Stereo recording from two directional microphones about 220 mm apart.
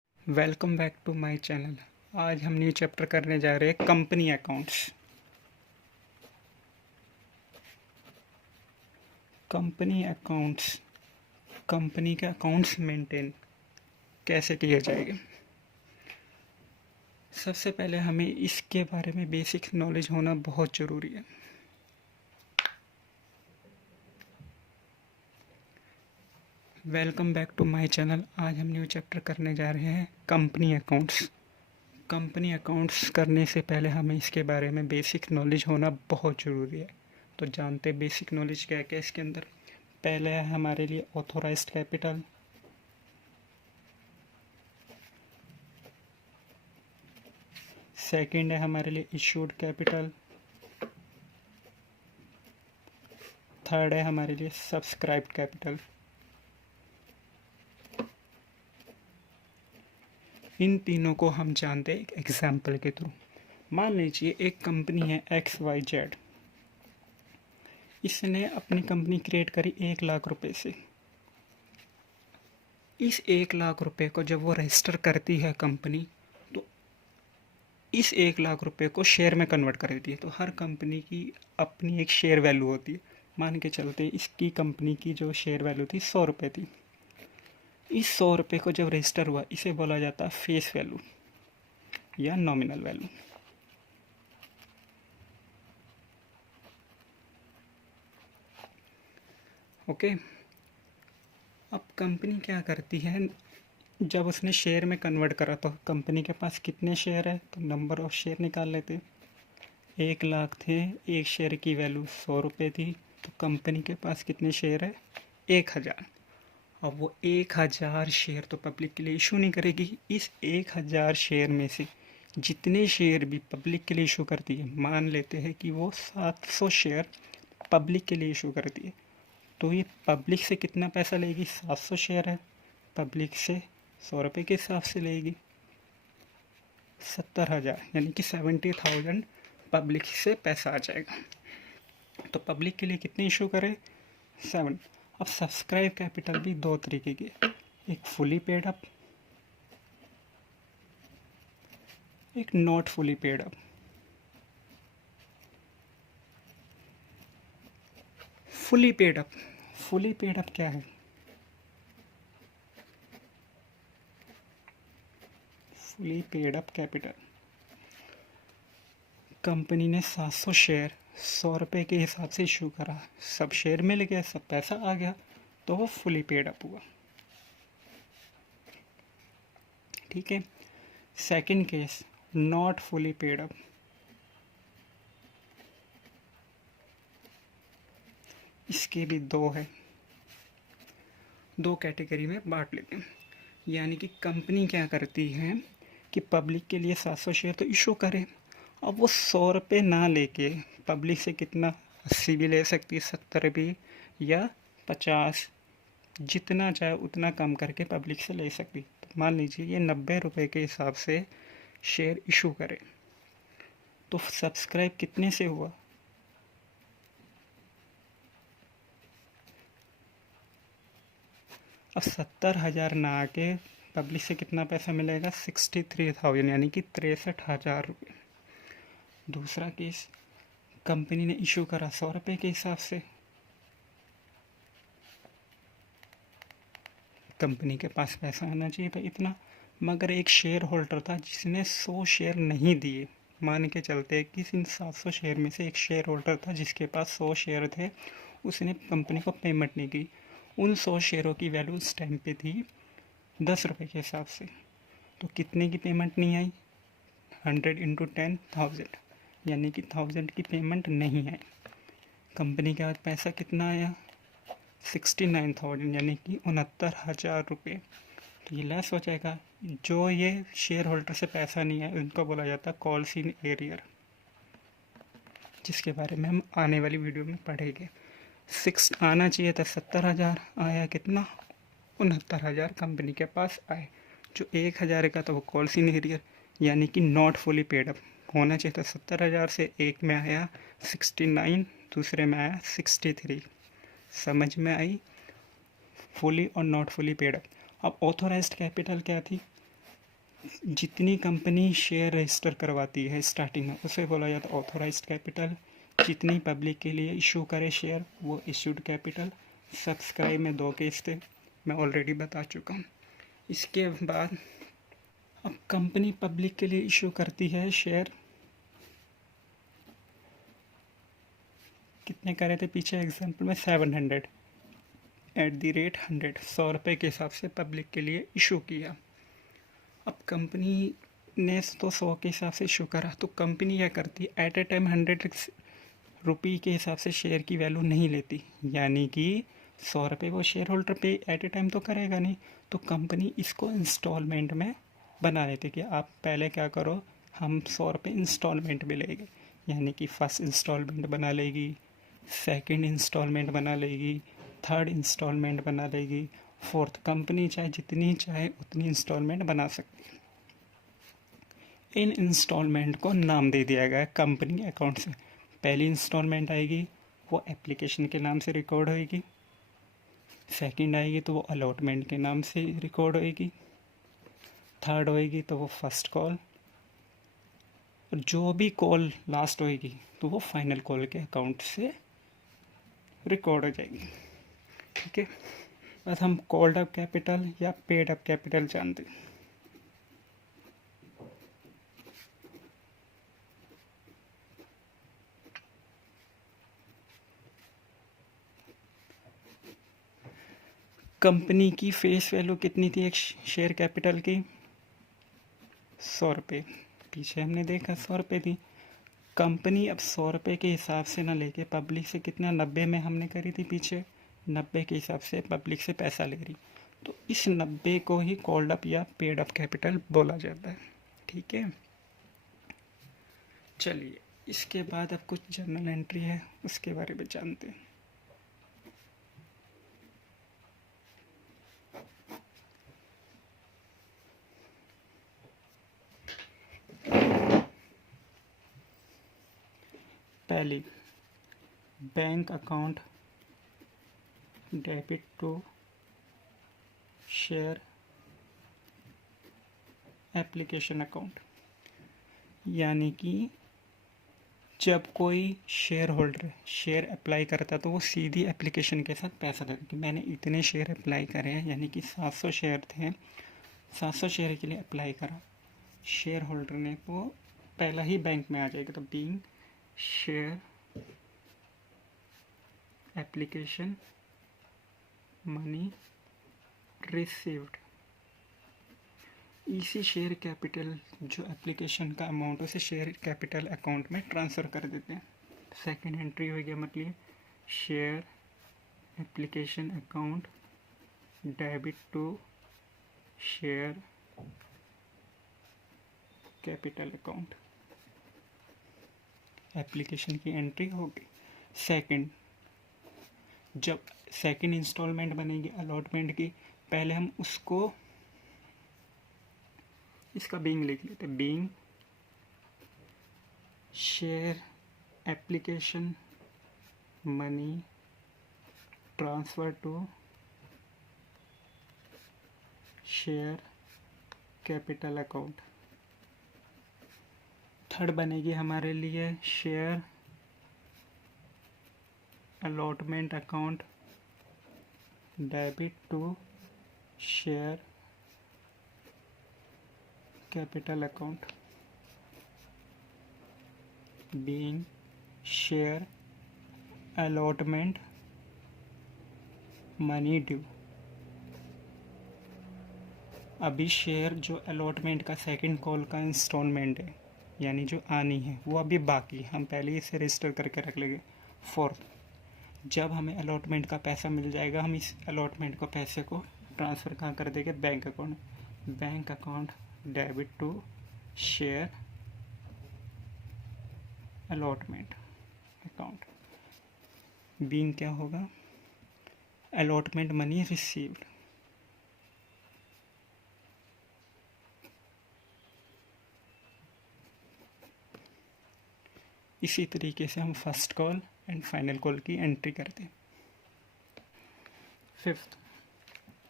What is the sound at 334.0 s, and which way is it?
Speech, 45° left (ahead or behind).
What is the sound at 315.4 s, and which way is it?
Speech, 40° left (ahead or behind).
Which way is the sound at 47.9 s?
30° left (ahead or behind).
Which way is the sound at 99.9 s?
50° left (ahead or behind).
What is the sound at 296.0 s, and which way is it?
Speech, 30° left (ahead or behind).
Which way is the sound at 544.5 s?
25° left (ahead or behind).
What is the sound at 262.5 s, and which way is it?
Speech, 35° left (ahead or behind).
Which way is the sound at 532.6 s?
10° left (ahead or behind).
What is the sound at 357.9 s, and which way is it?
Speech, 35° left (ahead or behind).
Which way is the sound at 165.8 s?
30° left (ahead or behind).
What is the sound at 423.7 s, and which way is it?
Speech, 50° left (ahead or behind).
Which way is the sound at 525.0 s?
20° left (ahead or behind).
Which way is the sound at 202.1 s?
50° left (ahead or behind).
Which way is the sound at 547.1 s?
25° left (ahead or behind).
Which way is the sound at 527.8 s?
25° left (ahead or behind).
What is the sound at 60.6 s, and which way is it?
Speech, 40° left (ahead or behind).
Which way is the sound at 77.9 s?
45° left (ahead or behind).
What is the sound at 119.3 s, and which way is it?
Speech, 50° left (ahead or behind).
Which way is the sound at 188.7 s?
30° left (ahead or behind).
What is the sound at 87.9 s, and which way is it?
Speech, 35° left (ahead or behind).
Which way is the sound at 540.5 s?
25° left (ahead or behind).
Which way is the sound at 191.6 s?
50° left (ahead or behind).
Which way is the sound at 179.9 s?
35° left (ahead or behind).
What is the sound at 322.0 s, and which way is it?
Speech, 30° left (ahead or behind).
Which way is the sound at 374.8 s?
30° left (ahead or behind).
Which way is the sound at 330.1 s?
50° left (ahead or behind).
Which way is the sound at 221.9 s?
40° left (ahead or behind).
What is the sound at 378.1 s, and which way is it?
Speech, 30° left (ahead or behind).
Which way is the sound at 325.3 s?
30° left (ahead or behind).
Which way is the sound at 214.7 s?
35° left (ahead or behind).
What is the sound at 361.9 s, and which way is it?
Speech, 35° left (ahead or behind).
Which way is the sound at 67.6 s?
30° left (ahead or behind).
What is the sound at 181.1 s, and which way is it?
Speech, 30° left (ahead or behind).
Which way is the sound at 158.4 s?
50° left (ahead or behind).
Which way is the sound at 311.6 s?
45° left (ahead or behind).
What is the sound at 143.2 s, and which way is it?
Speech, 35° left (ahead or behind).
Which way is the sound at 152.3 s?
30° left (ahead or behind).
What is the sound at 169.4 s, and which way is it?
Speech, 35° left (ahead or behind).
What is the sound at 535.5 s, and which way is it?
Speech, 25° left (ahead or behind).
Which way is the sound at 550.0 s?
25° left (ahead or behind).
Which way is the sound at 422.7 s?
30° left (ahead or behind).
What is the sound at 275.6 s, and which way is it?
Speech, 40° left (ahead or behind).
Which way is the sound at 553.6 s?
25° left (ahead or behind).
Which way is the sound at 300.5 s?
30° left (ahead or behind).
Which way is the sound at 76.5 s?
50° left (ahead or behind).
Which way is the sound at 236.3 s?
Centre (ahead or behind).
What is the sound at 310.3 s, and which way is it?
Speech, 30° left (ahead or behind).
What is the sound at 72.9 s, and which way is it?
Speech, 50° left (ahead or behind).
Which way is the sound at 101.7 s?
50° left (ahead or behind).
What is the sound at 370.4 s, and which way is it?
Speech, 30° left (ahead or behind).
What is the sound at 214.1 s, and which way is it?
Speech, 35° left (ahead or behind).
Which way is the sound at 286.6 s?
40° left (ahead or behind).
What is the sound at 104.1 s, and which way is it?
Speech, 30° left (ahead or behind).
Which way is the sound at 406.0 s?
35° left (ahead or behind).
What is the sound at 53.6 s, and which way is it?
Speech, 30° left (ahead or behind).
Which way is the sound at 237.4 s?
40° left (ahead or behind).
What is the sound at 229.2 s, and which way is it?
Speech, 30° left (ahead or behind).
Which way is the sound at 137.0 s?
35° left (ahead or behind).